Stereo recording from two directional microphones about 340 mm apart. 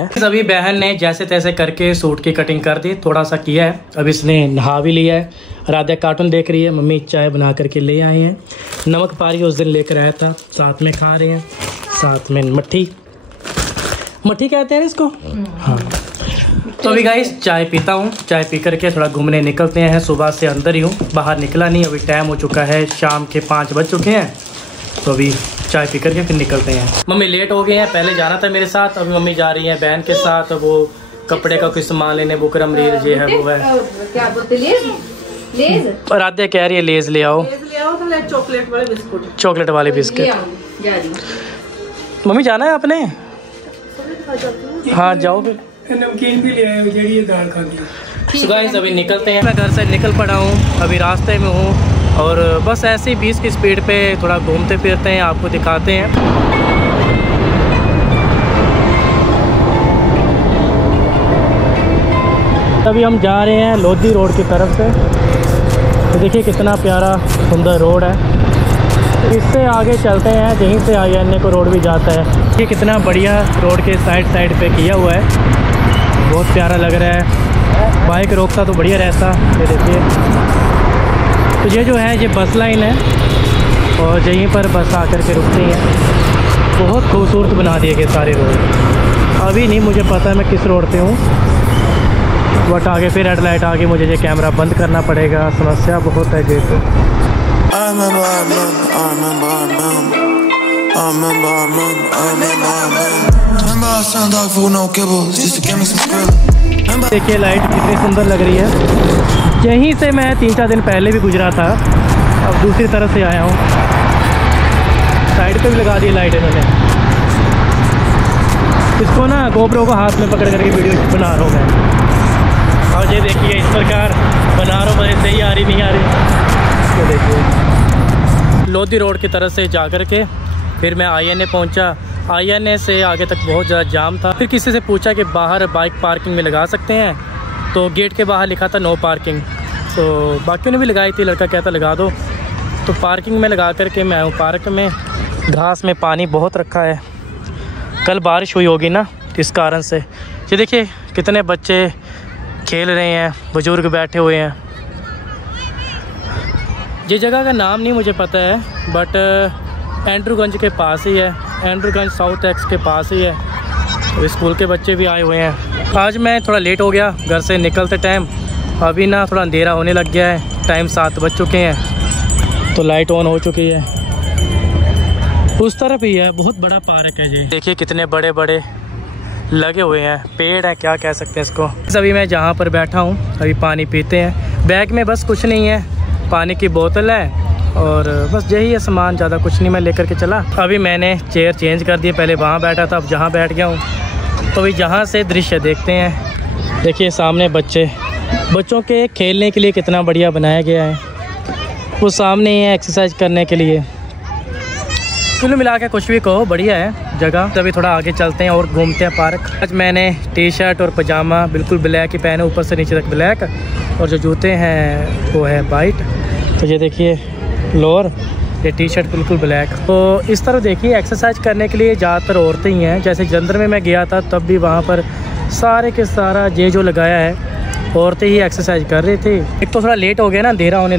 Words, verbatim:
अभी बहन ने जैसे तैसे करके सूट की कटिंग कर दी, थोड़ा सा किया है। अब इसने नहा भी लिया है। राधा कार्टून देख रही है, मम्मी चाय बना करके ले आए हैं। नमक पारी उस दिन लेकर आया था, साथ में खा रहे हैं। साथ में मट्ठी मट्ठी कहते हैं इसको। हाँ, तो अभी गाइस चाय पीता हूँ। चाय पी करके थोड़ा घूमने निकलते हैं। सुबह से अंदर ही हूँ, बाहर निकला नहीं। अभी टाइम हो चुका है, शाम के पाँच बज चुके हैं। तो अभी चाय पी करके फिर निकलते हैं। मम्मी लेट हो गए हैं, पहले जाना था मेरे साथ। अभी मम्मी जा रही है बहन के साथ। वो कपड़े का कुछ सामान लेने, बुकरम रील ये है वो है। क्या बोलते लेज? और आद्या कह रही है लेज ले आओ। चॉकलेट वाले बिस्कुट चॉकलेट वाले बिस्किट। मम्मी जाना है आपने? हाँ जाओ फिर। नमकीन भी ले आए, दाल खा ली। सो गाइस अभी निकलते हैं। मैं घर से निकल पड़ा हूँ, अभी रास्ते में हूँ और बस ऐसे ही बीस की स्पीड पे थोड़ा घूमते फिरते हैं, आपको दिखाते हैं। अभी हम जा रहे हैं लोधी रोड की तरफ से। तो देखिए कितना प्यारा सुंदर रोड है। इससे आगे चलते हैं, यहीं से आई एन ए को रोड भी जाता है। ये कितना बढ़िया रोड के साइड साइड पे किया हुआ है, बहुत प्यारा लग रहा है। बाइक रोकता तो बढ़िया रहता। ये देखिए, तो ये जो है ये बस लाइन है और यहीं पर बस आकर के रुकती है। बहुत खूबसूरत बना दिए गए सारे रोड। अभी नहीं मुझे पता मैं किस रोड पे हूँ, बट आगे फिर रेड लाइट आगे मुझे ये कैमरा बंद करना पड़ेगा। समस्या बहुत है ये तो। देखिए लाइट कितनी सुंदर लग रही है। यहीं से मैं तीन चार दिन पहले भी गुजरा था, अब दूसरी तरफ से आया हूँ। साइड पे भी लगा दी लाइट इन्होंने। इसको ना गोप्रो को हाथ में पकड़ करके वीडियो बना रहा हूँ मैं। और ये देखिए इस प्रकार बना रहा हूँ, मुझे सही आ रही नहीं आ रही। तो देखिए लोधी रोड की तरफ से जा कर के फिर मैं आई एन ए पहुँचा। आई एन ए से आगे तक बहुत ज़्यादा जाम था। फिर किसी से पूछा कि बाहर बाइक पार्किंग में लगा सकते हैं, तो गेट के बाहर लिखा था नो पार्किंग। तो बाकियों ने भी लगाई थी, लड़का कहता लगा दो। तो पार्किंग में लगा कर के मैं आया हूँ पार्क में। घास में पानी बहुत रखा है, कल बारिश हुई होगी ना इस कारण से। ये देखिए कितने बच्चे खेल रहे हैं, बुजुर्ग बैठे हुए हैं। ये जगह का नाम नहीं मुझे पता है, बट एंड्रूगंज के पास ही है। एंड्रूगंज साउथ एक्स के पास ही है। तो स्कूल के बच्चे भी आए हुए हैं। आज मैं थोड़ा लेट हो गया घर से निकलते टाइम। अभी ना थोड़ा अंधेरा होने लग गया है, टाइम सात बज चुके हैं। तो लाइट ऑन हो चुकी है। उस तरफ ही है, बहुत बड़ा पार्क है जी। देखिए कितने बड़े बड़े लगे हुए हैं पेड़ है, क्या कह सकते हैं इसको। अभी मैं जहाँ पर बैठा हूँ अभी पानी पीते हैं। बैग में बस कुछ नहीं है, पानी की बोतल है और बस यही है सामान, ज़्यादा कुछ नहीं मैं लेकर के चला। अभी मैंने चेयर चेंज कर दी, पहले वहाँ बैठा था अब जहाँ बैठ गया हूँ। तो अभी जहाँ से दृश्य देखते हैं। देखिए सामने बच्चे, बच्चों के खेलने के लिए कितना बढ़िया बनाया गया है। वो सामने ही है एक्सरसाइज करने के लिए। कुल मिला के कुछ भी कहो बढ़िया है जगह। तभी थोड़ा आगे चलते हैं और घूमते हैं पार्क। आज मैंने टी शर्ट और पजामा बिल्कुल ब्लैक ही पहने, ऊपर से नीचे तक ब्लैक, और जो जूते हैं वो है वाइट। तो ये देखिए लोअर, ये टी शर्ट बिल्कुल ब्लैक। तो इस तरह देखिए एक्सरसाइज करने के लिए ज़्यादातर औरतें ही हैं। जैसे जलंधर में मैं गया था तब भी वहाँ पर सारे के सारा ये जो लगाया है औरतें ही एक्सरसाइज कर रही थी। एक तो थोड़ा लेट हो गया ना, अंधेरा होने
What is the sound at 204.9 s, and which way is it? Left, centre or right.
Speech, centre.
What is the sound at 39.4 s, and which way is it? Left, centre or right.
Speech, centre.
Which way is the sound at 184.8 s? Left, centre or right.
Centre.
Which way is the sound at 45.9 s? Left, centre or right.
Right.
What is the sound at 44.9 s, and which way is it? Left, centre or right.
Speech, centre.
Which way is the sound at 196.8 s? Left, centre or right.
Centre.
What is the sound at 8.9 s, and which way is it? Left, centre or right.
Speech, left.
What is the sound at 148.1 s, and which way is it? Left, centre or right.
Speech, centre.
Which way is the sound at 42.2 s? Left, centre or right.
Centre.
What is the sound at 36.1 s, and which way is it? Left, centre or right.
Speech, centre.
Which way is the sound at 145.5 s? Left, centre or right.
Centre.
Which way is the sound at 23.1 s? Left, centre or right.
Centre.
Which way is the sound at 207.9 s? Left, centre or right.
Centre.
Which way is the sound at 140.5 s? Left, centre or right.
Centre.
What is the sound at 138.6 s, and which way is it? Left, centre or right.
Speech, centre.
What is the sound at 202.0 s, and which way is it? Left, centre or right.
Speech, centre.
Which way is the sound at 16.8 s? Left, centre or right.
Centre.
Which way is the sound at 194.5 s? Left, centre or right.
Centre.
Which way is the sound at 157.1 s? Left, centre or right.
Centre.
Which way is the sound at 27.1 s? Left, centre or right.
Centre.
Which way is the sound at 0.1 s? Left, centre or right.
Centre.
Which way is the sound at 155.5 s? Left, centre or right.
Right.